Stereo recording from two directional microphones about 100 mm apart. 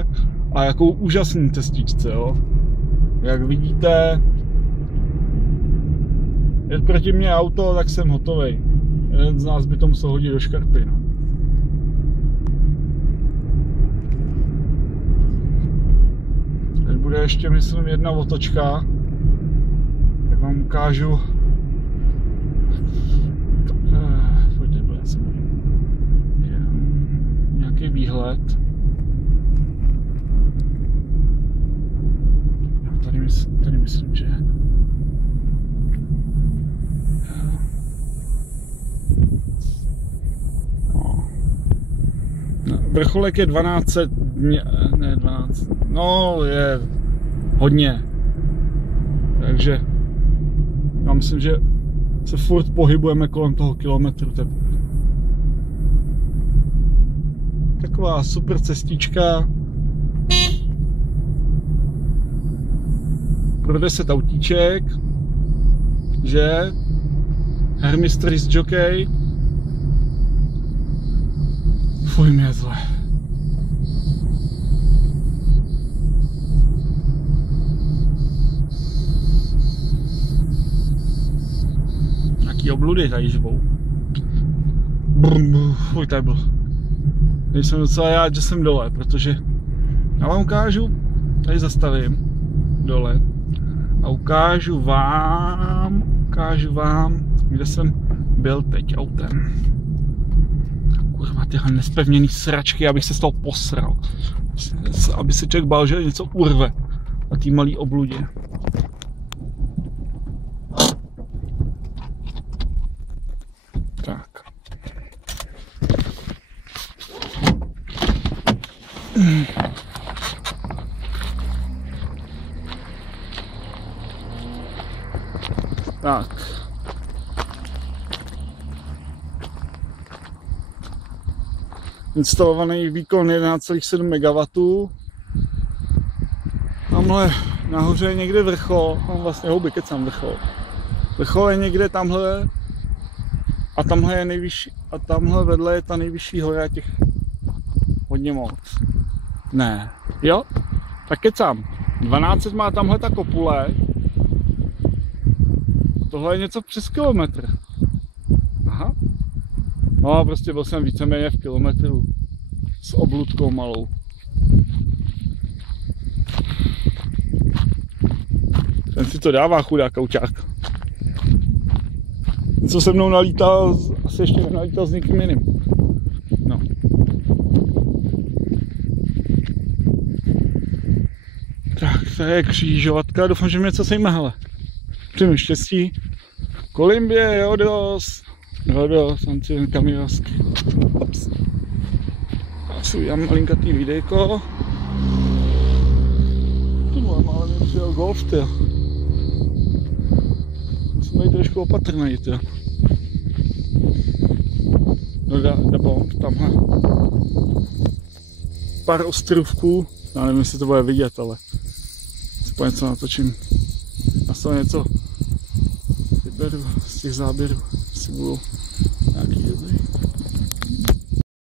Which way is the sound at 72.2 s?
30° right (ahead or behind).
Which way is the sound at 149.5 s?
45° right (ahead or behind).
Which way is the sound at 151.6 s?
40° right (ahead or behind).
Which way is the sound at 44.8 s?
20° right (ahead or behind).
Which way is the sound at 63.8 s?
20° right (ahead or behind).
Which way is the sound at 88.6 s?
20° right (ahead or behind).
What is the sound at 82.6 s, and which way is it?
Speech, 30° right (ahead or behind).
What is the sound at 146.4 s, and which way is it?
Speech, 40° right (ahead or behind).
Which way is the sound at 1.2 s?
15° right (ahead or behind).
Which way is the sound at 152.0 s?
20° right (ahead or behind).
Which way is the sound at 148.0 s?
40° right (ahead or behind).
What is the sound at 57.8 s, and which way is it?
Speech, 25° right (ahead or behind).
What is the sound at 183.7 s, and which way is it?
Speech, centre (ahead or behind).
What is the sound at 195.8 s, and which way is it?
Vehicle, 65° right (ahead or behind).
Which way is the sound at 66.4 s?
35° right (ahead or behind).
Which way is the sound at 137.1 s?
35° right (ahead or behind).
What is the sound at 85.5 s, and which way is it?
Speech, 40° right (ahead or behind).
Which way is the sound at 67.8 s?
20° right (ahead or behind).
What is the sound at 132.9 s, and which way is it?
Speech, 50° right (ahead or behind).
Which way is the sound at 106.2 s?
Centre (ahead or behind).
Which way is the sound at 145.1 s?
40° right (ahead or behind).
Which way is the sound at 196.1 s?
45° right (ahead or behind).